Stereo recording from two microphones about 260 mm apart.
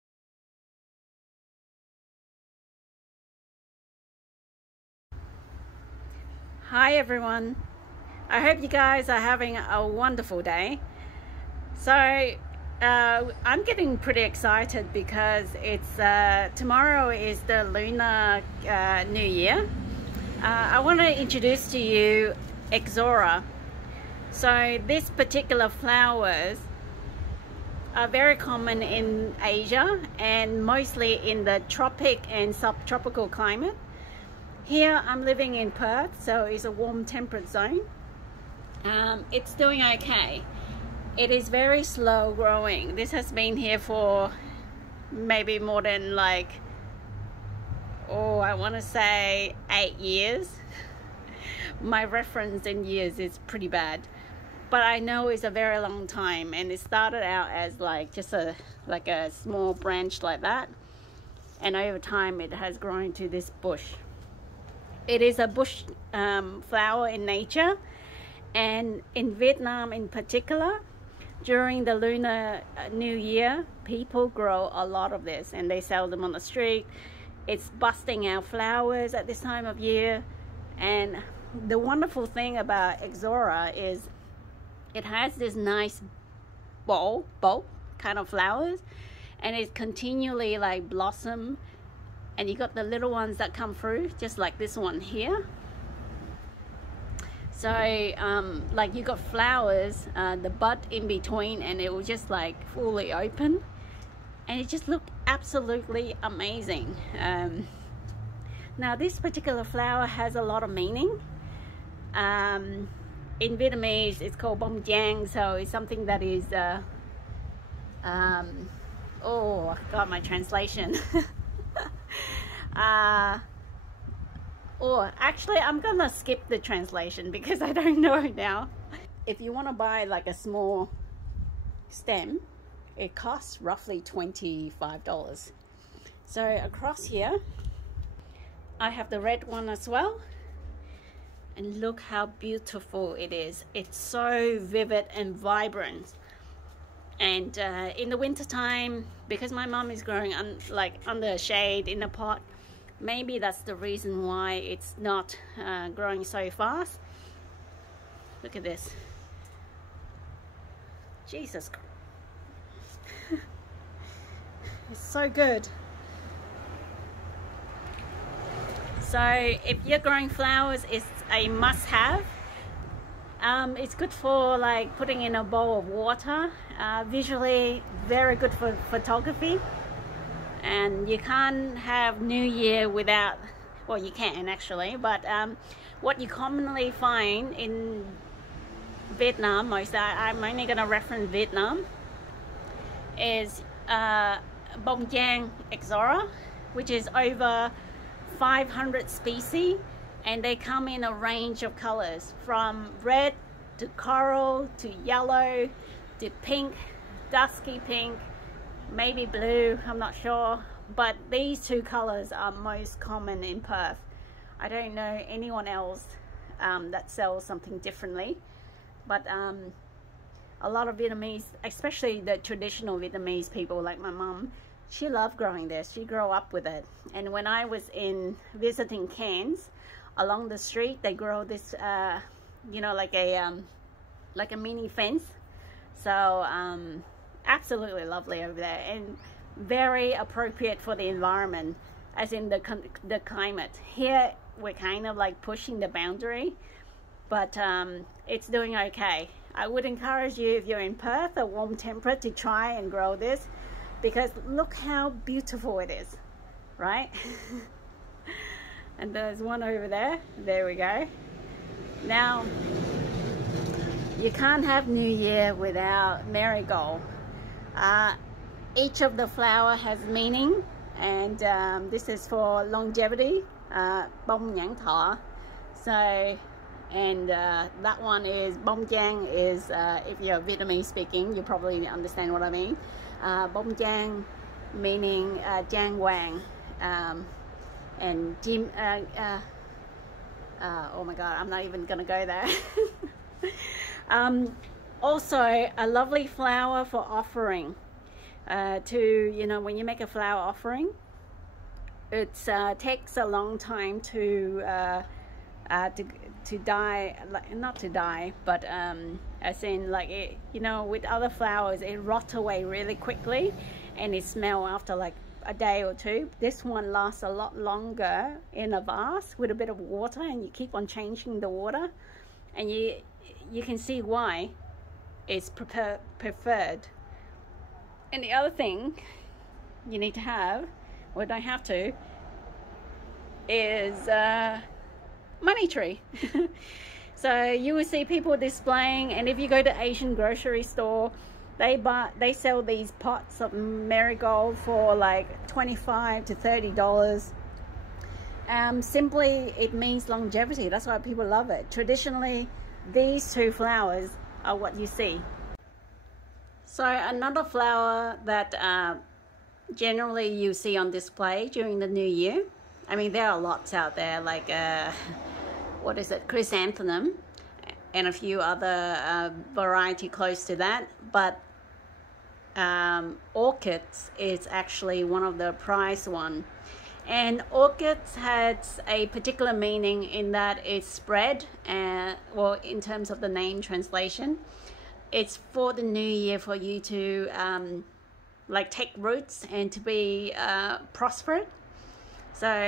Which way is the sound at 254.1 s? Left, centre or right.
Centre.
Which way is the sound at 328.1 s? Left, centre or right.
Centre.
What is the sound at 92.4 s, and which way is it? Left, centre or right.
A woman's voice, centre.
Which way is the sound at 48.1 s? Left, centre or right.
Centre.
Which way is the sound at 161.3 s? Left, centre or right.
Centre.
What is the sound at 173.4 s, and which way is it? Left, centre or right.
A woman's voice, centre.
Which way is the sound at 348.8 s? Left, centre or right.
Centre.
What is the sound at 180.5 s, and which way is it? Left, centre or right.
A woman's voice, centre.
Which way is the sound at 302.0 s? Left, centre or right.
Centre.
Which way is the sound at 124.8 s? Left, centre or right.
Centre.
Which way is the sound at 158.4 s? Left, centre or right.
Centre.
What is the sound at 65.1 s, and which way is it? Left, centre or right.
A woman's voice, centre.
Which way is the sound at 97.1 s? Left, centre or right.
Centre.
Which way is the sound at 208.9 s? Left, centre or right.
Centre.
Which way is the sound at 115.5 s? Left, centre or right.
Centre.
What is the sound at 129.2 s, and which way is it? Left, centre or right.
A woman's voice, centre.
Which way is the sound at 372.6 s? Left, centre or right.
Centre.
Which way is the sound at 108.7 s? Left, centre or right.
Centre.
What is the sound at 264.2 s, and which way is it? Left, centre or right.
A woman's voice, centre.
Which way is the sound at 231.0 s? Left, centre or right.
Centre.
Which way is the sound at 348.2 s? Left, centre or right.
Centre.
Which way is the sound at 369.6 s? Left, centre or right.
Centre.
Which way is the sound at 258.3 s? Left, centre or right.
Centre.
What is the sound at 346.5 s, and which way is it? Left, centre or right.
A woman's voice, centre.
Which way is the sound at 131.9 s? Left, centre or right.
Centre.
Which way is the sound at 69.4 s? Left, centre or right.
Centre.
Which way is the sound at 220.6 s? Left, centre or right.
Centre.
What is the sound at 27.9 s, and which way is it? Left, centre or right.
A woman's voice, centre.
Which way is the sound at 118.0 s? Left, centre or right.
Centre.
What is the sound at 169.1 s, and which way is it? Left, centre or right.
A woman's voice, centre.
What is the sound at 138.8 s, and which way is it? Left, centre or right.
A woman's voice, centre.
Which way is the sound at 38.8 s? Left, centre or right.
Right.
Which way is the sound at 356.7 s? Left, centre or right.
Centre.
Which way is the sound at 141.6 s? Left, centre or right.
Centre.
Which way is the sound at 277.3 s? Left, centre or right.
Centre.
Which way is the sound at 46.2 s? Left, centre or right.
Centre.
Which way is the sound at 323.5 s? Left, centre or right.
Centre.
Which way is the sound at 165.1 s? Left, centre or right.
Centre.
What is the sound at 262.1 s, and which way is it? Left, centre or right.
A woman's voice, centre.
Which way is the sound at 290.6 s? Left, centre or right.
Centre.